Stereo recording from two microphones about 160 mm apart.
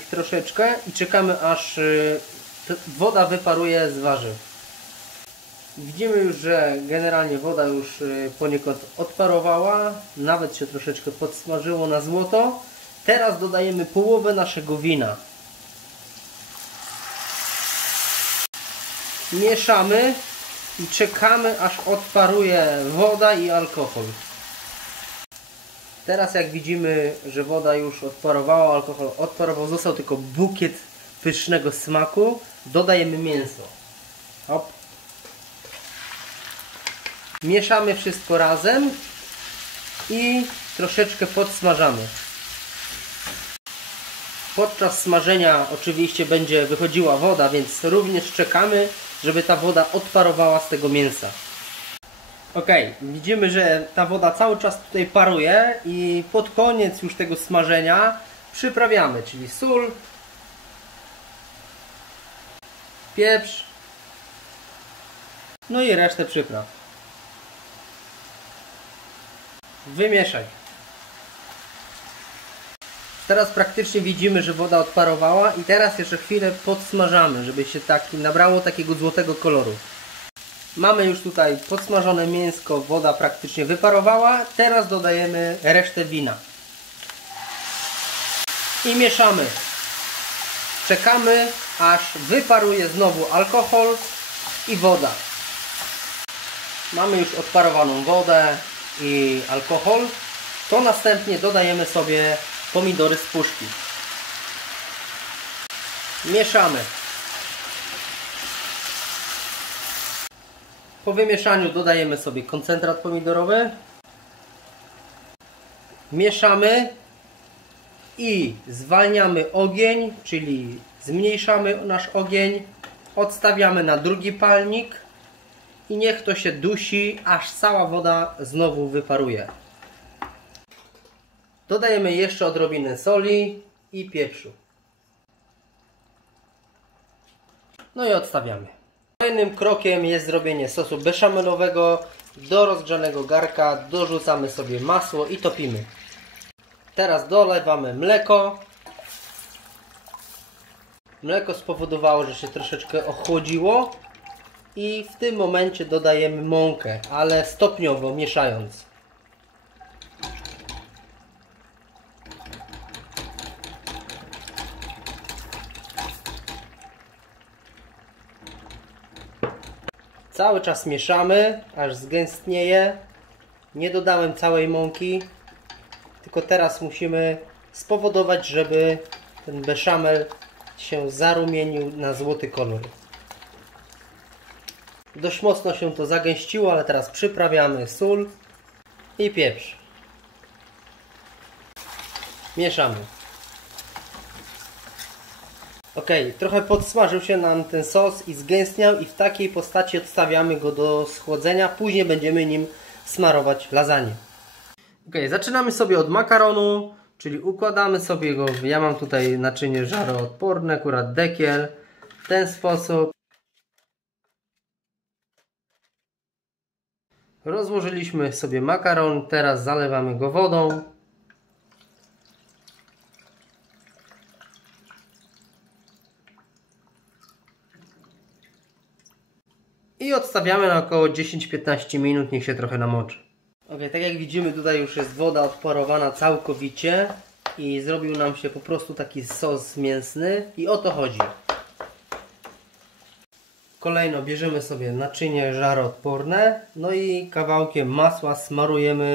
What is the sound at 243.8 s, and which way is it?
Speech, 50° right (ahead or behind).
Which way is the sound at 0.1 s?
55° right (ahead or behind).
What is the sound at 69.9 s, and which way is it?
Speech, 50° right (ahead or behind).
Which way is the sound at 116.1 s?
60° right (ahead or behind).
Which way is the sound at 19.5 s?
60° right (ahead or behind).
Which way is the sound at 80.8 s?
55° right (ahead or behind).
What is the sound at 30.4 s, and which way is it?
Speech, 65° right (ahead or behind).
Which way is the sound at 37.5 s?
70° right (ahead or behind).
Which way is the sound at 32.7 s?
65° right (ahead or behind).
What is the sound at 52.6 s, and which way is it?
Speech, 55° right (ahead or behind).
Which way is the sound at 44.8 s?
70° right (ahead or behind).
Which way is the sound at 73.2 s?
65° right (ahead or behind).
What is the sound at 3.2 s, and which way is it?
Speech, 60° right (ahead or behind).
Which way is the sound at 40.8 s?
65° right (ahead or behind).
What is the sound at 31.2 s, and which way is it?
Frying, 70° right (ahead or behind).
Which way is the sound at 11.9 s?
55° right (ahead or behind).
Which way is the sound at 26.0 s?
60° right (ahead or behind).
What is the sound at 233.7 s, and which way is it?
Speech, 45° right (ahead or behind).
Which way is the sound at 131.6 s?
65° right (ahead or behind).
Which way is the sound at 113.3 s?
30° right (ahead or behind).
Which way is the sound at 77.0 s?
75° right (ahead or behind).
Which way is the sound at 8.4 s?
65° right (ahead or behind).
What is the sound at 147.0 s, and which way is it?
Speech, 35° right (ahead or behind).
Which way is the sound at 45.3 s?
55° right (ahead or behind).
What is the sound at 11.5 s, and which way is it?
Speech, 75° right (ahead or behind).